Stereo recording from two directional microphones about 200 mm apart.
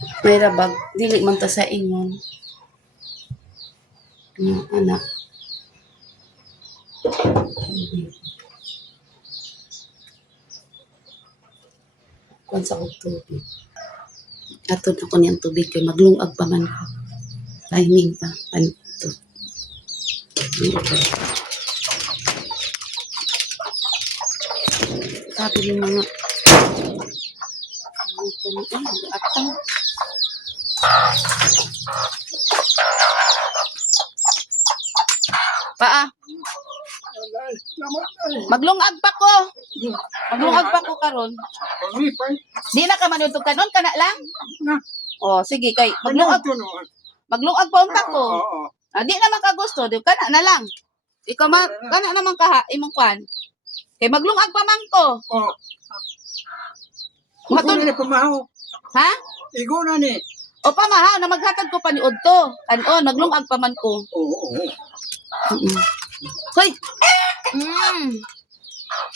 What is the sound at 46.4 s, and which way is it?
Speech, 5° right (ahead or behind).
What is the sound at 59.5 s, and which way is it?
Speech, 15° right (ahead or behind).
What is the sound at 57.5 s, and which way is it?
Speech, 20° left (ahead or behind).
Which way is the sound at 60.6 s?
20° left (ahead or behind).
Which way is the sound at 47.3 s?
20° left (ahead or behind).